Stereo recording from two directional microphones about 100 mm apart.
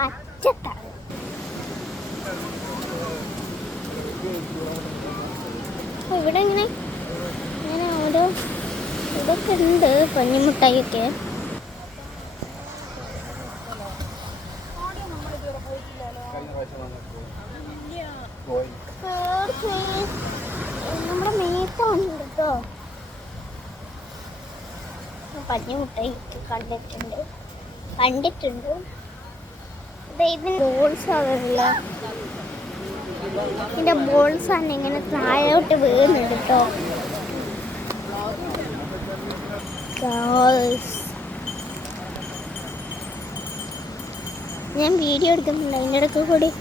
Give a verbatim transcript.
പച്ചത്താണ്. ഇവിടെ ഇങ്ങനെ ഇങ്ങനെ ഓരോ ഇതൊക്കെ ഉണ്ട്, പഞ്ഞിമുട്ടായിയൊക്കെ. നമ്മുടെ മേത്താണ് കേട്ടോ പഞ്ഞിമുട്ടായി കണ്ടിട്ടുണ്ട് കണ്ടിട്ടുണ്ട് ഇതിന് ബോൾസ് ആവില്ല, ഇതിൻ്റെ ബോൾസാണ് ഇങ്ങനെ താഴോട്ട് വീഴുന്നുണ്ട് കേട്ടോ. ഞാൻ വീഡിയോ എടുക്കുന്നുണ്ട്, അതിൻ്റെ ഇടയ്ക്ക് കൂടി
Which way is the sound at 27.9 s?
65° left (ahead or behind).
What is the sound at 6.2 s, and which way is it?
Speech, 90° left.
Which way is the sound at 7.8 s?
55° left (ahead or behind).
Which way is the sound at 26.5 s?
25° left (ahead or behind).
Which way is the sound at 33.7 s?
20° left (ahead or behind).